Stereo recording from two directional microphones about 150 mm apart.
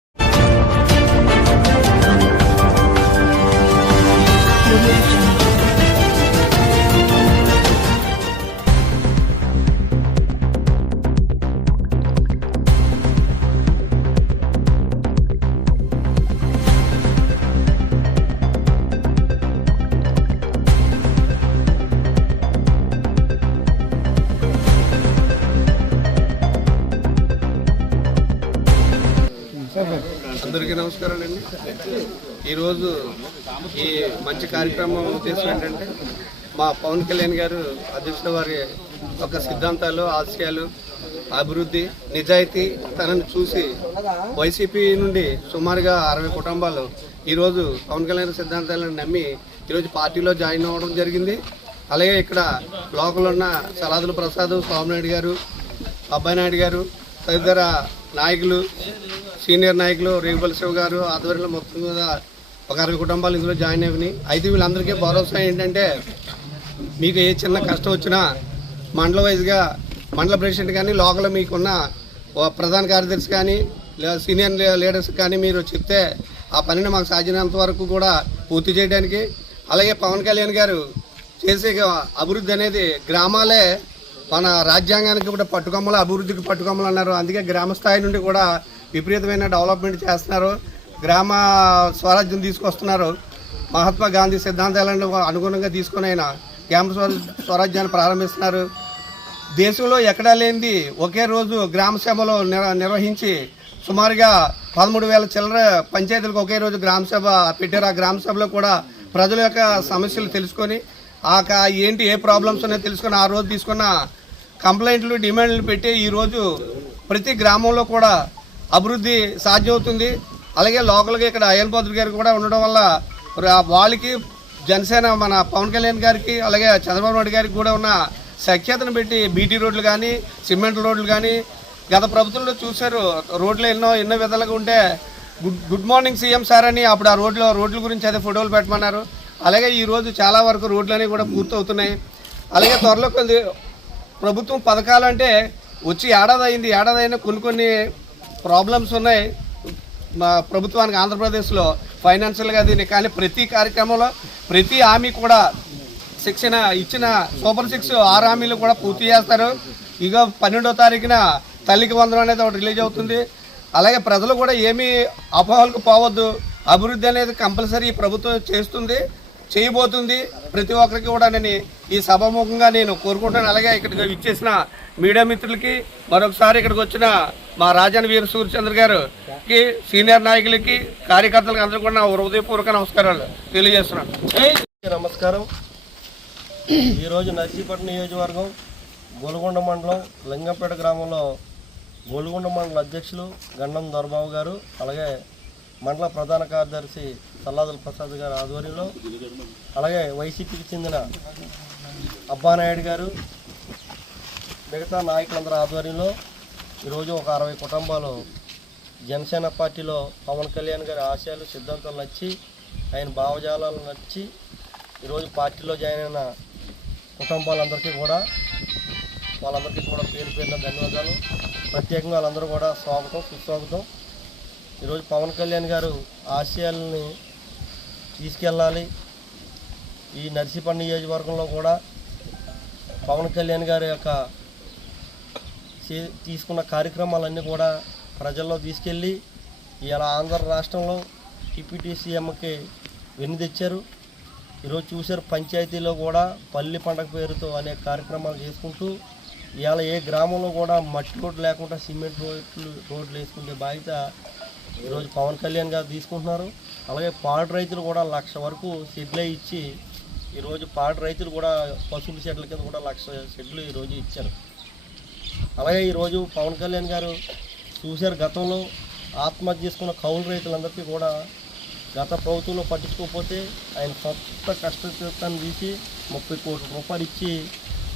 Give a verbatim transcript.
అందరికీ నమస్కారాలండి. ఈరోజు ఈ మంచి కార్యక్రమం ఉద్దేశం ఏంటంటే మా పవన్ కళ్యాణ్ గారు అధ్యక్షుల వారి ఒక సిద్ధాంతాలు, ఆశయాలు, అభివృద్ధి, నిజాయితీ తనను చూసి వైసీపీ నుండి సుమారుగా అరవై కుటుంబాలు ఈరోజు పవన్ కళ్యాణ్ సిద్ధాంతాలను నమ్మి ఈరోజు పార్టీలో జాయిన్ అవ్వడం జరిగింది. అలాగే ఇక్కడ లోకల్ ఉన్న సలాదుల ప్రసాద్, స్వామినాయుడు గారు, అబ్బాయి నాయుడు గారు తదితర నాయకులు, సీనియర్ నాయకులు, రేగుపల్లి శివ గారు ఆధ్వర్యంలో మొత్తం మీద ఒక అరవై కుటుంబాలు ఇందులో జాయిన్ అయినాయి. అయితే వీళ్ళందరికీ భరోసా ఏంటంటే మీకు ఏ చిన్న కష్టం వచ్చినా మండల వైజ్గా మండల ప్రెసిడెంట్ కానీ లోకల్ మీకున్న ప్రధాన కార్యదర్శి కానీ సీనియర్ లీడర్స్ కానీ మీరు చెప్తే ఆ పనిని మాకు సాధ్యమైనంత వరకు కూడా పూర్తి చేయడానికి, అలాగే పవన్ కళ్యాణ్ గారు చేసే అభివృద్ధి అనేది గ్రామాలే మన రాజ్యాంగానికి కూడా పట్టుకొమ్మలు, అభివృద్ధికి పట్టుకొమ్మలు అన్నారు. అందుకే గ్రామ స్థాయి నుండి కూడా విపరీతమైన డెవలప్మెంట్ చేస్తున్నారు, గ్రామ స్వరాజ్యం తీసుకొస్తున్నారు. మహాత్మా గాంధీ సిద్ధాంతాలను అనుగుణంగా తీసుకుని ఆయన గ్రామ స్వరాజ్యాన్ని ప్రారంభిస్తున్నారు. దేశంలో ఎక్కడా లేనిది ఒకే రోజు గ్రామ సభలో నిర్వహించి సుమారుగా పదమూడు వేల చిల్లర పంచాయతీలకు ఒకే రోజు గ్రామ సభ పెట్టారు. ఆ గ్రామ సభలో కూడా ప్రజల యొక్క సమస్యలు తెలుసుకొని ఆ ఏంటి ఏ ప్రాబ్లమ్స్ ఉన్నాయో తెలుసుకొని ఆ రోజు తీసుకున్న కంప్లైంట్లు, డిమాండ్లు పెట్టి ఈరోజు ప్రతి గ్రామంలో కూడా అభివృద్ధి సాధ్యమవుతుంది. అలాగే లోకల్గా ఇక్కడ అయ్యలపాత్రుడు గారు కూడా ఉండడం వల్ల వాళ్ళకి జనసేన మన పవన్ కళ్యాణ్ గారికి అలాగే చంద్రబాబు నాయుడు గారికి కూడా ఉన్న సఖ్యతను పెట్టి బీటీ రోడ్లు కానీ, సిమెంట్ రోడ్లు కానీ గత ప్రభుత్వంలో చూశారు. రోడ్లు ఎన్నో ఎన్నో విధాలుగా ఉంటే good good morning CM sir అని అప్పుడు ఆ రోడ్లు రోడ్ల గురించి అదే ఫోటోలు పెట్టమన్నారు. అలాగే ఈరోజు చాలా వరకు రోడ్లన్నీ కూడా పూర్తవుతున్నాయి. అలాగే త్వరలో కొద్ది ప్రభుత్వం పథకాలు అంటే వచ్చి ఏడాది అయింది, ఏడాది అయినా కొన్ని కొన్ని ప్రాబ్లమ్స్ ఉన్నాయి మా ప్రభుత్వానికి ఆంధ్రప్రదేశ్లో ఫైనాన్షియల్గా దీన్ని. కానీ ప్రతి కార్యక్రమంలో ప్రతి హామీ కూడా శిక్షణ ఇచ్చిన సూపర్ సిక్స్ ఆరు హామీలు కూడా పూర్తి చేస్తారు. ఇక పన్నెండో తారీఖున తల్లికి వందనం అనేది ఒకటి రిలీజ్ అవుతుంది. అలాగే ప్రజలు కూడా ఏమీ అపోహలకు పోవద్దు, అభివృద్ధి అనేది కంపల్సరీ ప్రభుత్వం చేస్తుంది, చేయబోతుంది ప్రతి ఒక్కరికి కూడా నేను ఈ సభాముఖంగా నేను కోరుకుంటాను. అలాగే ఇక్కడికి ఇచ్చేసిన మీడియా మిత్రులకి, మరొకసారి ఇక్కడికి వచ్చిన మా రాజన్ వీర సూర్యచంద్ర గారికి, సీనియర్ నాయకులకి, కార్యకర్తలకి అందరూ కూడా హృదయపూర్వక నమస్కారాలు తెలియజేస్తున్నాను. నమస్కారం. ఈరోజు నర్సీపట్నం నియోజకవర్గం గోలుగొండ మండలం లింగంపేట గ్రామంలో గోలుగొండ మండల అధ్యక్షులు గండం దొరబాబు గారు, అలాగే మండల ప్రధాన కార్యదర్శి సల్లాదుల ప్రసాద్ గారి ఆధ్వర్యంలో, అలాగే వైసీపీకి చెందిన అబ్బానాయుడు గారు, మిగతా నాయకులందరి ఆధ్వర్యంలో ఈరోజు ఒక అరవై కుటుంబాలు జనసేన పార్టీలో పవన్ కళ్యాణ్ గారి ఆశయాలు, సిద్ధాంతాలు నచ్చి, ఆయన భావజాలాలు నచ్చి ఈరోజు పార్టీలో జాయిన్ అయిన కుటుంబాలందరికీ కూడా వాళ్ళందరికీ కూడా పేరు పేరున ధన్యవాదాలు. ప్రత్యేకంగా వాళ్ళందరూ కూడా స్వాగతం, సుస్వాగతం. ఈరోజు పవన్ కళ్యాణ్ గారు ఆశయాలని తీసుకెళ్ళాలి. ఈ నర్సీపట్నం నియోజకవర్గంలో కూడా పవన్ కళ్యాణ్ గారి యొక్క తీసుకున్న కార్యక్రమాలన్నీ కూడా ప్రజల్లో తీసుకెళ్ళి ఇలా ఆంధ్ర రాష్ట్రంలో డిప్యూటీ సీఎంకి వెన్ను తెచ్చారు. ఈరోజు చూశారు పంచాయతీలో కూడా పల్లి పండగ పేరుతో అనేక కార్యక్రమాలు చేసుకుంటూ ఇవాళ ఏ గ్రామంలో కూడా మట్టి రోడ్లు లేకుండా సిమెంట్ రోడ్లు రోడ్లు వేసుకునే బాధ్యత ఈరోజు పవన్ కళ్యాణ్ గారు తీసుకుంటున్నారు. అలాగే పాడి రైతులు కూడా లక్ష వరకు షెడ్లే ఇచ్చి ఈరోజు పాడి రైతులు కూడా పశువుల షెడ్ల కింద కూడా లక్ష షెడ్లు ఈరోజు ఇచ్చారు. అలాగే ఈరోజు పవన్ కళ్యాణ్ గారు చూశారు గతంలో ఆత్మహత్య చేసుకున్న కౌలు రైతులందరికీ కూడా గత ప్రభుత్వంలో పట్టించుకోకపోతే ఆయన సొంత కష్టాన్ని తీసి ముప్పై కోట్ల రూపాయలు ఇచ్చి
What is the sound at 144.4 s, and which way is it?
Speech, centre (ahead or behind).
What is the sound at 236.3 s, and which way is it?
Speech, 5° left (ahead or behind).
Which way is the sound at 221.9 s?
Centre (ahead or behind).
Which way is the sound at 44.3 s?
15° right (ahead or behind).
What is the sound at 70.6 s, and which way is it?
A man's voice, 10° right (ahead or behind).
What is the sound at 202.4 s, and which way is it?
Speech, 10° left (ahead or behind).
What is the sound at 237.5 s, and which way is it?
Speech, 15° left (ahead or behind).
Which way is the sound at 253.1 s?
Centre (ahead or behind).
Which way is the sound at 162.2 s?
Centre (ahead or behind).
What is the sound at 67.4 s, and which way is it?
Speech, centre (ahead or behind).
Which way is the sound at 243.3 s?
40° left (ahead or behind).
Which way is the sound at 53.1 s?
15° right (ahead or behind).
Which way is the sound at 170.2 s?
5° right (ahead or behind).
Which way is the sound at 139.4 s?
Centre (ahead or behind).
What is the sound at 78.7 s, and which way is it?
A man's voice, 20° right (ahead or behind).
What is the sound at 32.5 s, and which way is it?
Speech, 10° right (ahead or behind).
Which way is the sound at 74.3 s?
15° right (ahead or behind).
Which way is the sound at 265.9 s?
Centre (ahead or behind).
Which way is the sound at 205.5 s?
5° left (ahead or behind).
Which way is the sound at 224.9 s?
Centre (ahead or behind).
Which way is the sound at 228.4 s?
Centre (ahead or behind).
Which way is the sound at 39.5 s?
5° right (ahead or behind).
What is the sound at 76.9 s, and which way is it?
A man's voice, centre (ahead or behind).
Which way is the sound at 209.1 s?
10° left (ahead or behind).